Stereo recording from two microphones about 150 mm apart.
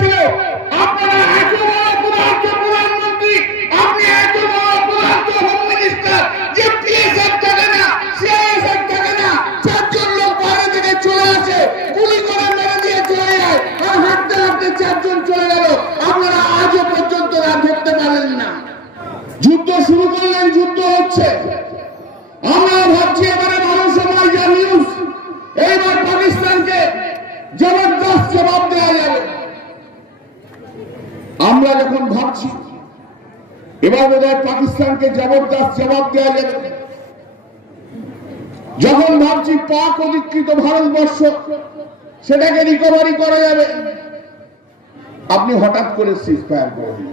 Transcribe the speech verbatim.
আপনারা এত বড় পদার্থ প্রধানমন্ত্রী, আপনি এত বড় পদার্থ হোম মিনিস্টার, যে পিএসএফ থাকে না, সিআইএসএফ থাকে না, চারজন লোক বাইরে থেকে চলে আসে, গুলি করে মেরে দিয়ে চলে যায়, আর হাঁটতে হাঁটতে চারজন চলে গেল, আপনারা আজও পর্যন্ত রাত ধরতে পারলেন না। যুদ্ধ শুরু করলেন, যুদ্ধ হচ্ছে, আমরা ভাবছি এবারে ভালো সময় যা নিউজ, এইবার পাকিস্তানকে জবরদস্ত জবাব দেওয়া যাবে। আমরা যখন ভাবছি এবার বোধহয় পাকিস্তানকে জবরদস্ত জবাব দেওয়া যাবে, যখন ভাবছি পাক অধিকৃত ভারতবর্ষ সেটাকে রিকভারি করা যাবে, আপনি হঠাৎ করে সিজ ফায়ার করে দিলেন।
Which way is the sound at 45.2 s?
65° right (ahead or behind).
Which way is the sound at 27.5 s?
65° right (ahead or behind).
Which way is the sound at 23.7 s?
65° right (ahead or behind).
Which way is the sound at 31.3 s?
85° right.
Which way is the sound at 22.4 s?
65° right (ahead or behind).